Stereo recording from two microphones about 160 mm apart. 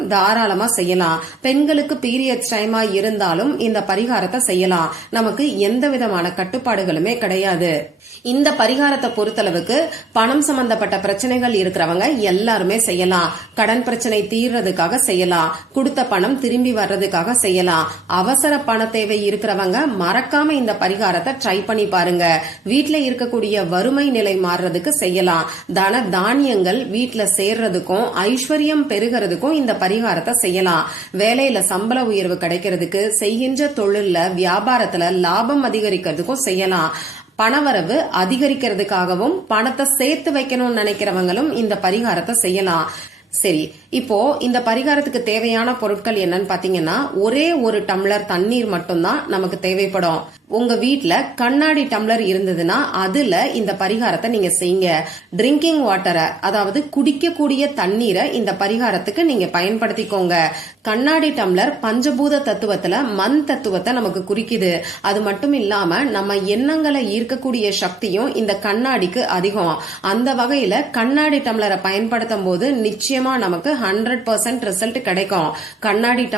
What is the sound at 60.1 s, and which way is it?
A woman's voice, 5° right (ahead or behind).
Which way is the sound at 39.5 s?
10° right (ahead or behind).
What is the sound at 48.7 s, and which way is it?
A woman's voice, 5° right (ahead or behind).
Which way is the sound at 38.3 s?
Centre (ahead or behind).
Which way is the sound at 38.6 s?
20° right (ahead or behind).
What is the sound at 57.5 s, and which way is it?
A woman's voice, centre (ahead or behind).